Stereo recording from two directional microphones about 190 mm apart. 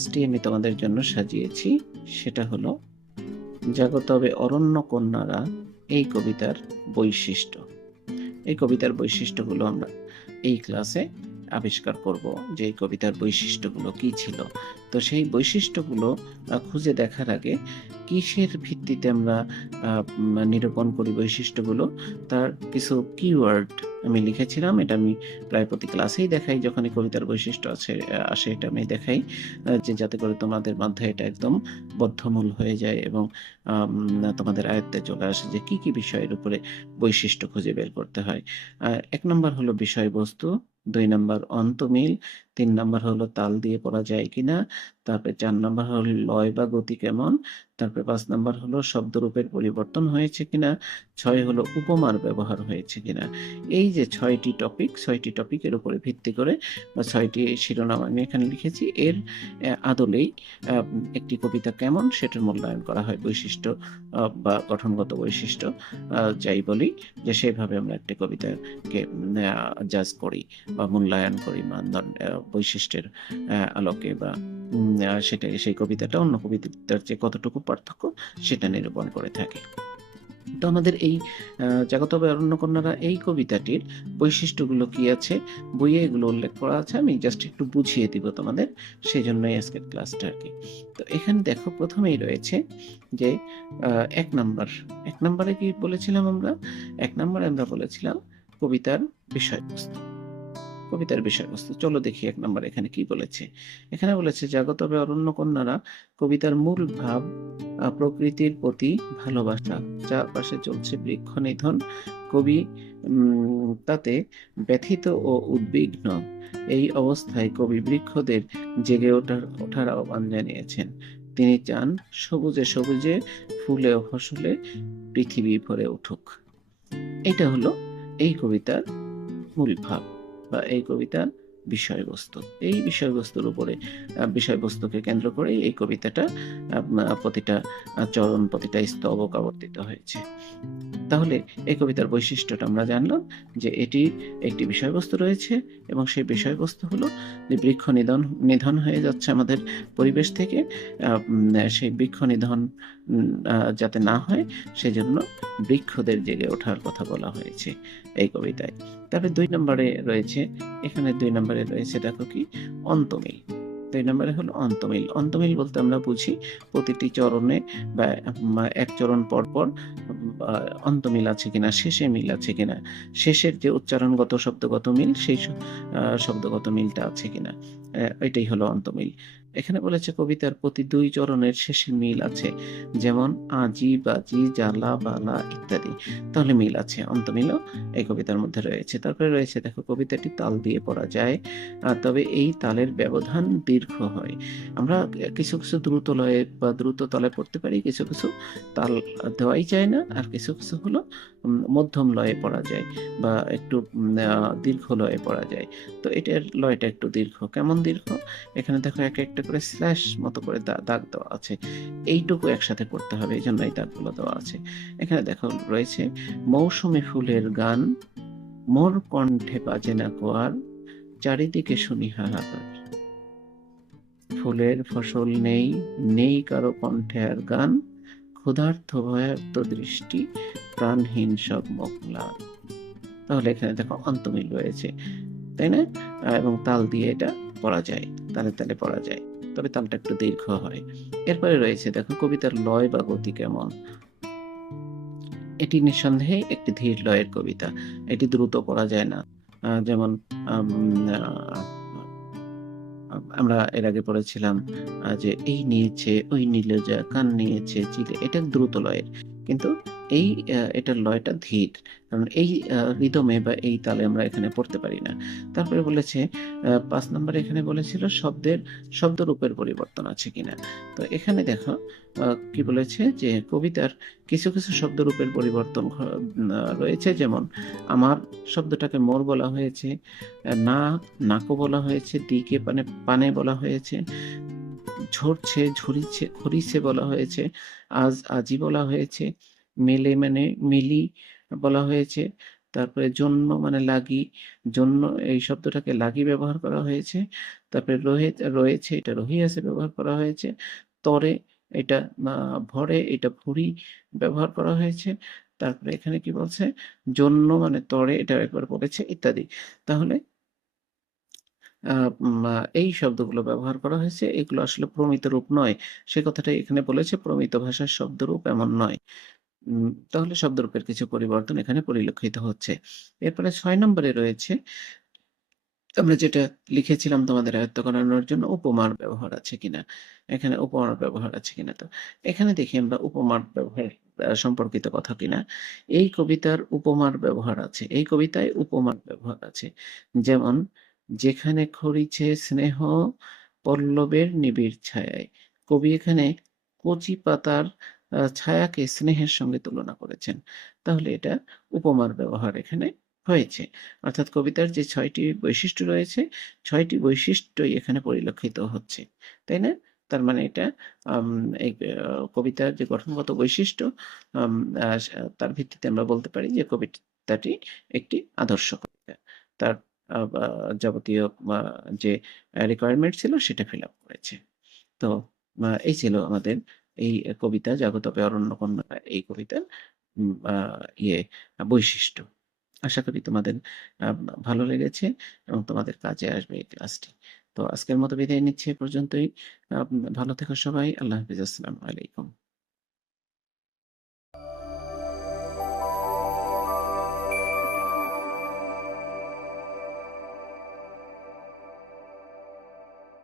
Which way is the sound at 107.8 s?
15° right (ahead or behind).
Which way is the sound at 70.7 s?
Centre (ahead or behind).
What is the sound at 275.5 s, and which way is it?
Speech, 20° right (ahead or behind).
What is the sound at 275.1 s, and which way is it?
Speech, centre (ahead or behind).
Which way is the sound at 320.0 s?
20° right (ahead or behind).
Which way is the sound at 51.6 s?
Centre (ahead or behind).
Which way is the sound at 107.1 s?
Centre (ahead or behind).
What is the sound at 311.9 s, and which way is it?
Speech, 15° right (ahead or behind).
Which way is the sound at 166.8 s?
15° right (ahead or behind).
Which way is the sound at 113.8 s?
20° right (ahead or behind).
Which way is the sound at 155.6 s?
15° right (ahead or behind).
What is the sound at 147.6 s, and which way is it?
Speech, 15° right (ahead or behind).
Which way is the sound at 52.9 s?
15° right (ahead or behind).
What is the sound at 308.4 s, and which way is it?
Speech, 15° right (ahead or behind).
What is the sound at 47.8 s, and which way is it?
Speech, 15° right (ahead or behind).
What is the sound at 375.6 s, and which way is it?
Speech, 15° right (ahead or behind).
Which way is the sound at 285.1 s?
15° right (ahead or behind).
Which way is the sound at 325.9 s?
20° right (ahead or behind).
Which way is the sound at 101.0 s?
15° right (ahead or behind).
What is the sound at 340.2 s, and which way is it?
Speech, 15° right (ahead or behind).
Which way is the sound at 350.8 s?
10° right (ahead or behind).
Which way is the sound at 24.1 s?
15° right (ahead or behind).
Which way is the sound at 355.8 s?
15° right (ahead or behind).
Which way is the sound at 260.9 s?
20° right (ahead or behind).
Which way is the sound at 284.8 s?
Centre (ahead or behind).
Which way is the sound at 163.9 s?
15° right (ahead or behind).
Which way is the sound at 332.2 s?
20° right (ahead or behind).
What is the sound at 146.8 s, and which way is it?
Speech, centre (ahead or behind).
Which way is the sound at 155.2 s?
Centre (ahead or behind).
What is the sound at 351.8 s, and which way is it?
Speech, 20° right (ahead or behind).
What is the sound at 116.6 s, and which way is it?
Speech, 15° right (ahead or behind).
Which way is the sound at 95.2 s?
15° right (ahead or behind).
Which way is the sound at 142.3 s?
20° right (ahead or behind).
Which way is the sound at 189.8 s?
15° right (ahead or behind).